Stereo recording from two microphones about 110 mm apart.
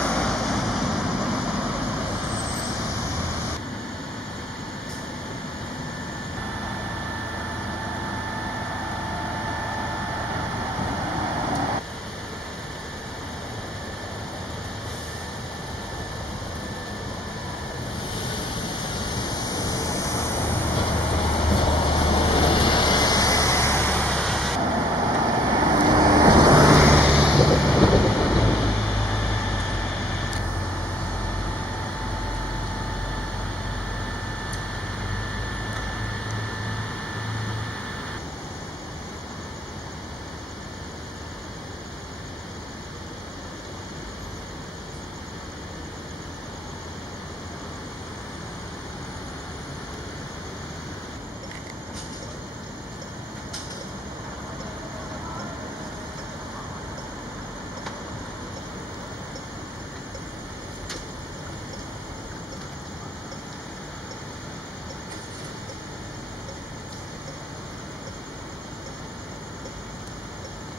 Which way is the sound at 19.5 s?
35° left (ahead or behind).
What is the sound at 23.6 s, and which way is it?
Vehicle, 20° left (ahead or behind).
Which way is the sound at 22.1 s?
50° left (ahead or behind).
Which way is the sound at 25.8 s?
40° right (ahead or behind).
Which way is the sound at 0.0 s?
10° left (ahead or behind).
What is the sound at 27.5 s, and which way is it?
Boat, 5° right (ahead or behind).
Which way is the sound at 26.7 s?
20° right (ahead or behind).